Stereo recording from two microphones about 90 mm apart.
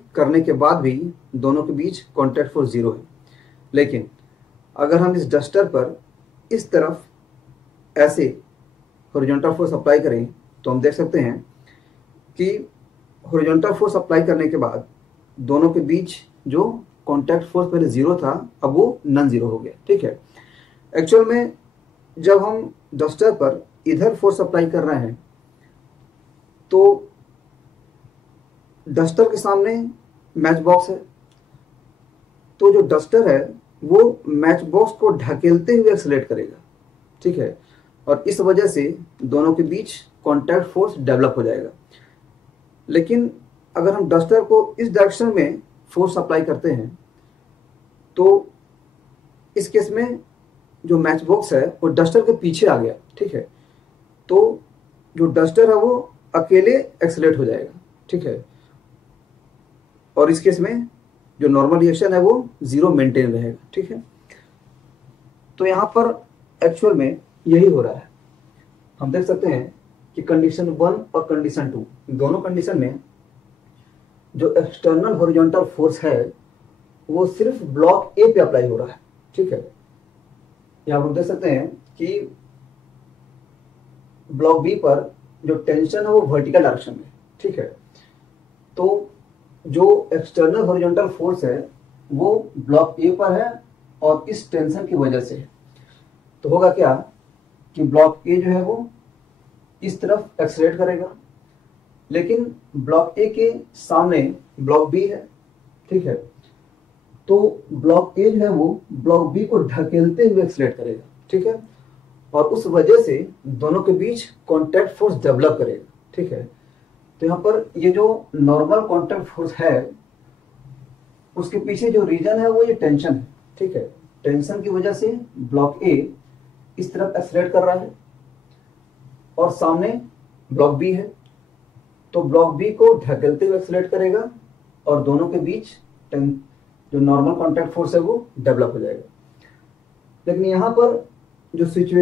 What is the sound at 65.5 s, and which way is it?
Speech, 5° right (ahead or behind).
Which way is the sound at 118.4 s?
15° left (ahead or behind).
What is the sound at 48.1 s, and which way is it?
Speech, centre (ahead or behind).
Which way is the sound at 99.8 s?
15° left (ahead or behind).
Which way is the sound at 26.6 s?
Centre (ahead or behind).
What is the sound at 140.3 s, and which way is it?
Speech, 10° left (ahead or behind).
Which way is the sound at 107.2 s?
15° right (ahead or behind).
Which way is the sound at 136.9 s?
15° left (ahead or behind).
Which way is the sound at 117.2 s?
10° left (ahead or behind).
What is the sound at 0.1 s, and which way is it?
Speech, centre (ahead or behind).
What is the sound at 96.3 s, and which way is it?
Speech, 15° left (ahead or behind).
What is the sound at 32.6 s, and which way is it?
Speech, centre (ahead or behind).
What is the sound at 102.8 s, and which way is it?
Speech, 15° left (ahead or behind).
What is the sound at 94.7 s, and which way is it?
Speech, 15° left (ahead or behind).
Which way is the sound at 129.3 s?
15° left (ahead or behind).